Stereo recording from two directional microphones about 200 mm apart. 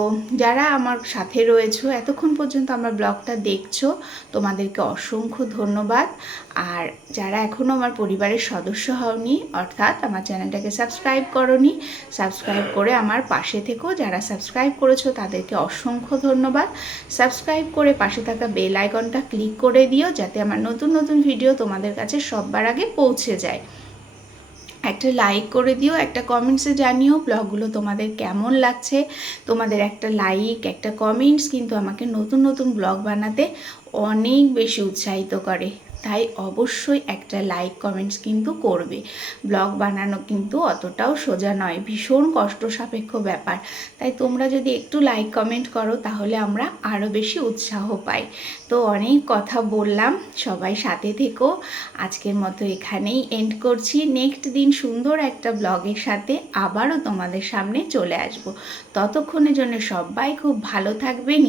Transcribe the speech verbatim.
যারা আমার সাথে রয়েছো এতক্ষণ পর্যন্ত আমার ব্লগটা দেখছো তোমাদেরকে অসংখ্য ধন্যবাদ। আর যারা এখনও আমার পরিবারের সদস্য হওনি অর্থাৎ আমার চ্যানেলটাকে সাবস্ক্রাইব করোনি, সাবস্ক্রাইব করে আমার পাশে থেকো। যারা সাবস্ক্রাইব করেছো তাদেরকে অসংখ্য ধন্যবাদ। সাবস্ক্রাইব করে পাশে থাকা বেল আইকনটা ক্লিক করে দিও যাতে আমার নতুন নতুন ভিডিও তোমাদের কাছে সবার আগে পৌঁছে যায়। একটা লাইক করে দিও, একটা কমেন্টসে জানিও ব্লগগুলো তোমাদের কেমন লাগছে। তোমাদের একটা লাইক একটা কমেন্টস কিন্তু আমাকে নতুন নতুন ব্লগ বানাতে অনেক বেশি উৎসাহিত করে, তাই অবশ্যই একটা লাইক কমেন্টস কিন্তু করবে। ব্লগ বানানো কিন্তু অতটাও সোজা নয়, ভীষণ কষ্ট সাপেক্ষ ব্যাপার, তাই তোমরা যদি একটু লাইক কমেন্ট করো তাহলে আমরা আরও বেশি উৎসাহ পাই। তো অনেক কথা বললাম, সবাই সাথে থেকো। আজকের মতো এখানেই এন্ড করছি। নেক্সট দিন সুন্দর একটা ব্লগের সাথে আবারও তোমাদের সামনে চলে আসব। ততক্ষণের জন্য সবাই খুব ভালো থাকবে।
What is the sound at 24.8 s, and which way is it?
A woman's voice, 5° right (ahead or behind).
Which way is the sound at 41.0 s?
5° right (ahead or behind).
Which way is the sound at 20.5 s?
5° right (ahead or behind).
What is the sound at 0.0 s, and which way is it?
A woman's voice, 5° right (ahead or behind).